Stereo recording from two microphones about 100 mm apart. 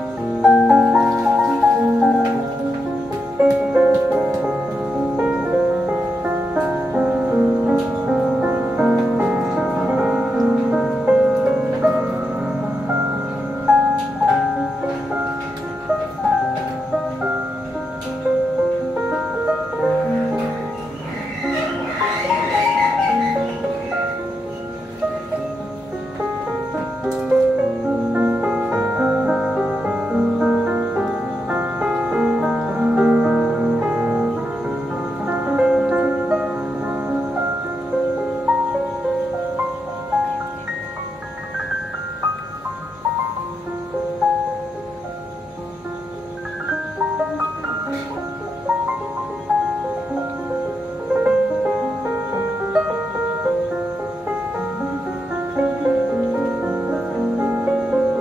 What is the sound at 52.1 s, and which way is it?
Music, 20° right (ahead or behind).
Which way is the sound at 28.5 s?
5° right (ahead or behind).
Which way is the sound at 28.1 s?
20° right (ahead or behind).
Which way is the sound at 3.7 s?
15° right (ahead or behind).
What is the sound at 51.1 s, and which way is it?
Music, 10° right (ahead or behind).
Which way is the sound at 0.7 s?
10° right (ahead or behind).